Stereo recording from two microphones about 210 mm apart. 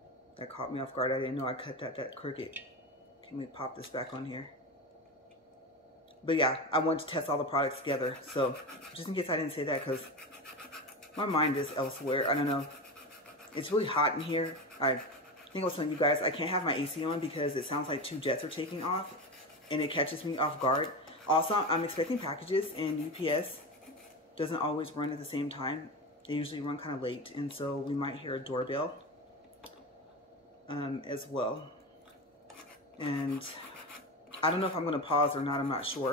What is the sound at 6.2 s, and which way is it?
Speech, 25° left (ahead or behind).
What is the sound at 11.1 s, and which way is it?
Speech, 25° left (ahead or behind).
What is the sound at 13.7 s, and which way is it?
Speech, 25° left (ahead or behind).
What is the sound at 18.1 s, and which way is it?
Speech, 25° left (ahead or behind).